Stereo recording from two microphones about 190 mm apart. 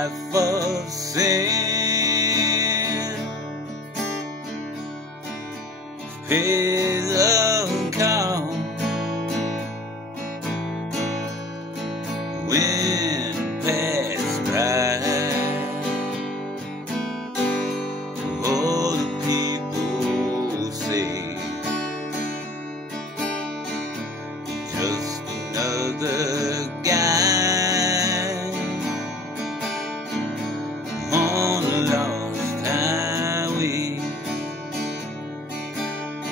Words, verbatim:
life of sin, pay the cost when passed by. All the people say just another guy on a lost highway.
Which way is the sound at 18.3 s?
20° right (ahead or behind).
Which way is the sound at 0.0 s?
15° right (ahead or behind).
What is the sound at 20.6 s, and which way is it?
Music, 20° right (ahead or behind).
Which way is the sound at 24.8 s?
20° right (ahead or behind).